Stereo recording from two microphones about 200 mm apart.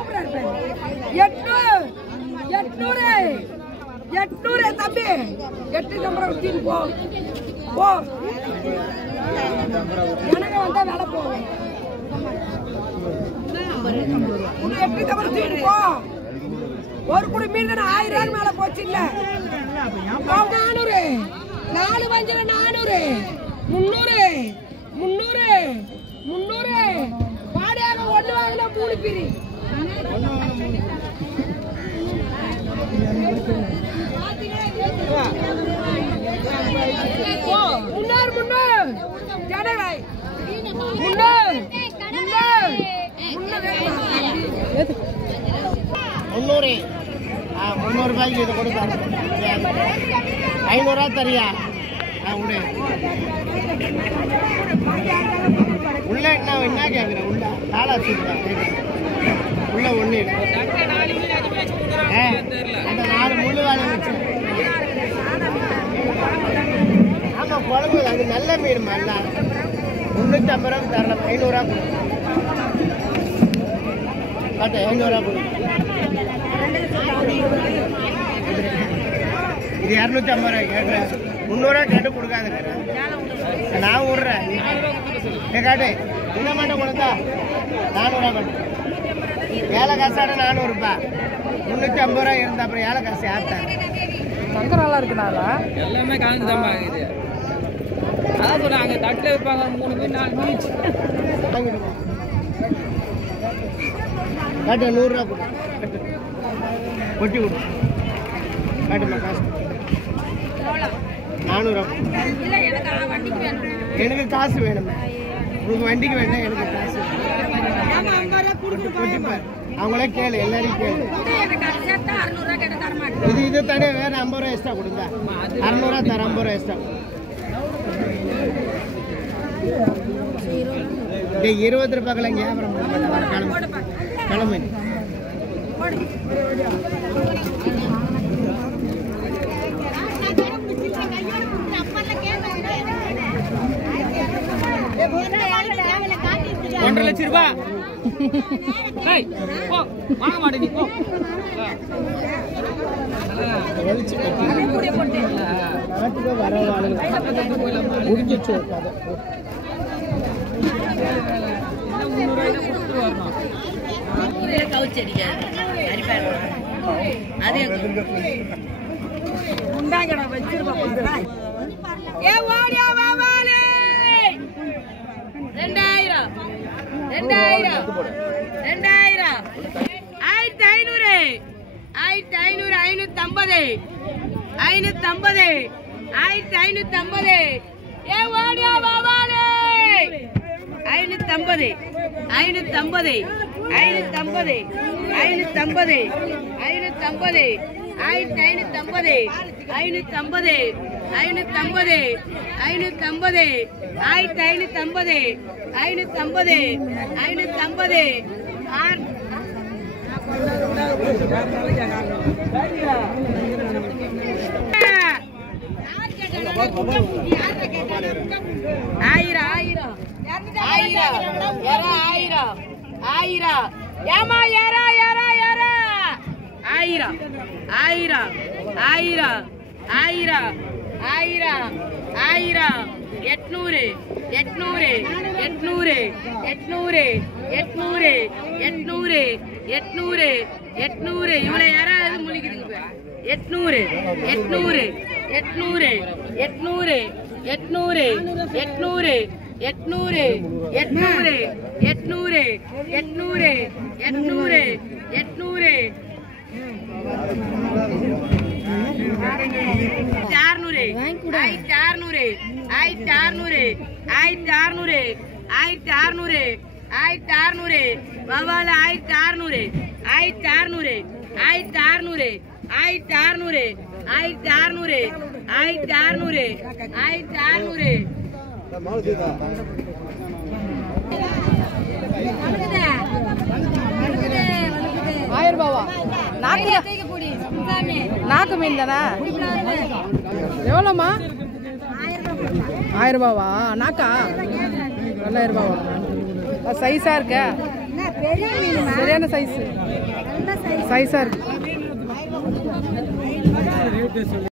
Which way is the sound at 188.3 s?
20° right (ahead or behind).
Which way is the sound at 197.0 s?
20° right (ahead or behind).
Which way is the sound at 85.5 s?
15° right (ahead or behind).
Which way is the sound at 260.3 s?
15° right (ahead or behind).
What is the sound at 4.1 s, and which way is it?
Speech, 10° right (ahead or behind).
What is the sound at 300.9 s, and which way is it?
Speech, 10° right (ahead or behind).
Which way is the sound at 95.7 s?
55° right (ahead or behind).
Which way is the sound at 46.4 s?
25° right (ahead or behind).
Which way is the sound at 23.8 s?
30° left (ahead or behind).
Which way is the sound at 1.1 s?
15° right (ahead or behind).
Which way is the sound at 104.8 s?
20° left (ahead or behind).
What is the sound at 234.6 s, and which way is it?
Speech, 20° right (ahead or behind).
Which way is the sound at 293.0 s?
15° right (ahead or behind).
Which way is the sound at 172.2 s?
40° left (ahead or behind).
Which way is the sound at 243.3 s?
15° right (ahead or behind).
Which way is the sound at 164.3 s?
60° left (ahead or behind).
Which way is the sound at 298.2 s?
15° right (ahead or behind).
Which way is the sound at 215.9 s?
55° right (ahead or behind).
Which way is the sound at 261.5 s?
15° right (ahead or behind).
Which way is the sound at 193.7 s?
75° right (ahead or behind).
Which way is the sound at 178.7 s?
50° left (ahead or behind).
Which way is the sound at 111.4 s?
10° right (ahead or behind).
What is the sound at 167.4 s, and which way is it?
Speech, 55° left (ahead or behind).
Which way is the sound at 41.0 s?
20° right (ahead or behind).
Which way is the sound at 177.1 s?
50° left (ahead or behind).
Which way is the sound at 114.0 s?
10° right (ahead or behind).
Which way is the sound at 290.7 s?
15° right (ahead or behind).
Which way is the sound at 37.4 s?
15° left (ahead or behind).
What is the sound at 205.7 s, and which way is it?
Speech, 40° right (ahead or behind).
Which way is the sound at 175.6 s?
55° left (ahead or behind).